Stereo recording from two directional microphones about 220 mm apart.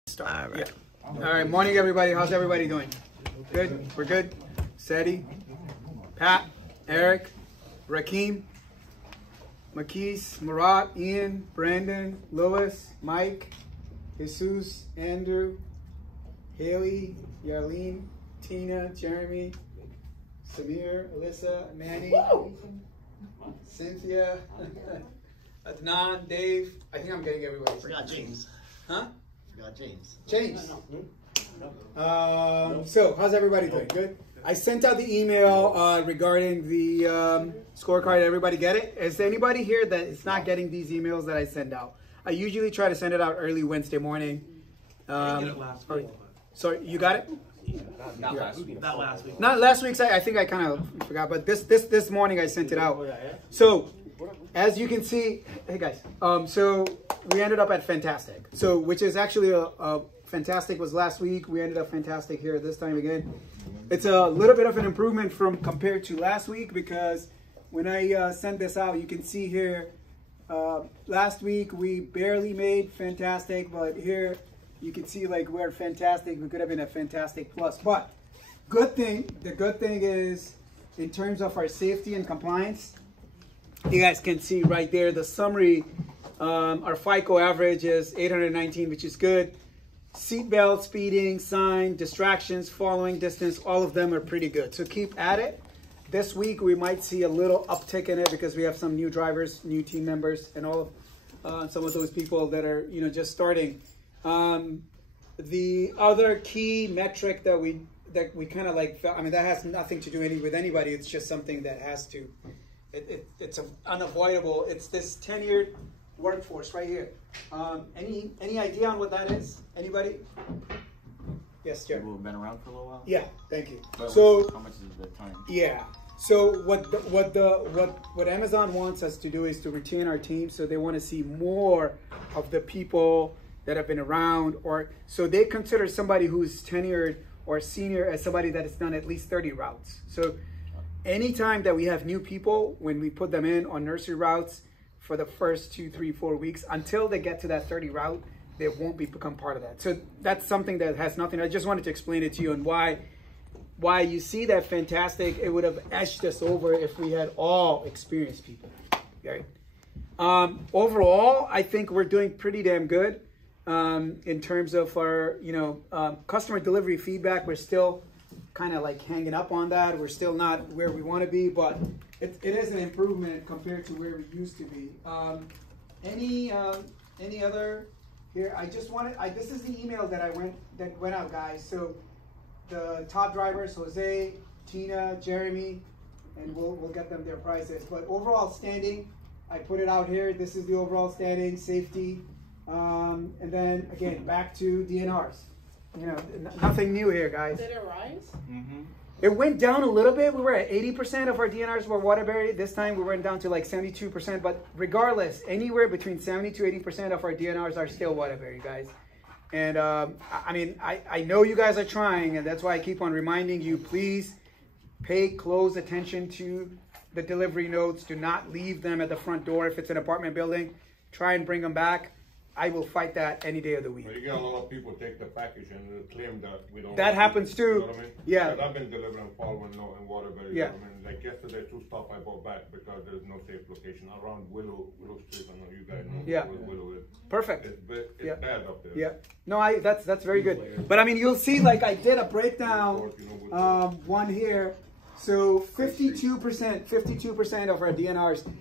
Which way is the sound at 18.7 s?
35° left (ahead or behind).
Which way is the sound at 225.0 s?
35° right (ahead or behind).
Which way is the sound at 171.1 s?
40° left (ahead or behind).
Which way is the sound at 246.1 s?
40° left (ahead or behind).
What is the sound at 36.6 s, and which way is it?
Mantra, 20° left (ahead or behind).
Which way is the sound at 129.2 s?
15° left (ahead or behind).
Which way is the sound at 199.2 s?
Centre (ahead or behind).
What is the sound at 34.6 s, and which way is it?
Mantra, 20° left (ahead or behind).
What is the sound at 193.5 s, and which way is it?
A man's voice, 30° left (ahead or behind).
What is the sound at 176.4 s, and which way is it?
Speech, 25° left (ahead or behind).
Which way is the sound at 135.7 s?
Centre (ahead or behind).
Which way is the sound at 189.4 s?
30° left (ahead or behind).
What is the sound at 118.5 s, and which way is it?
A man's voice, 15° left (ahead or behind).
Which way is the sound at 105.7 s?
40° left (ahead or behind).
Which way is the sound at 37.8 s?
10° left (ahead or behind).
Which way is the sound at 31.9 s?
35° left (ahead or behind).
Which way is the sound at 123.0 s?
40° left (ahead or behind).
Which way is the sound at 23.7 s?
25° left (ahead or behind).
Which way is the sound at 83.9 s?
Centre (ahead or behind).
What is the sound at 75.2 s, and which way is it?
A man's voice, 5° left (ahead or behind).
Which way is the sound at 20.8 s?
30° left (ahead or behind).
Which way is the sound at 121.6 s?
35° left (ahead or behind).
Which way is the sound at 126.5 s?
20° left (ahead or behind).